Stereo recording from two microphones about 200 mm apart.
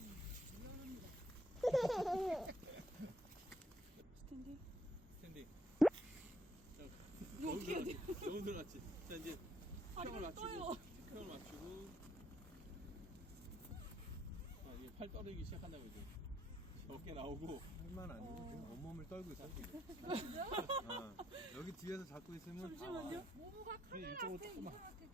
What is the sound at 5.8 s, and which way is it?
Plop, centre (ahead or behind).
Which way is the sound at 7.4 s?
40° right (ahead or behind).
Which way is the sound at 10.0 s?
35° right (ahead or behind).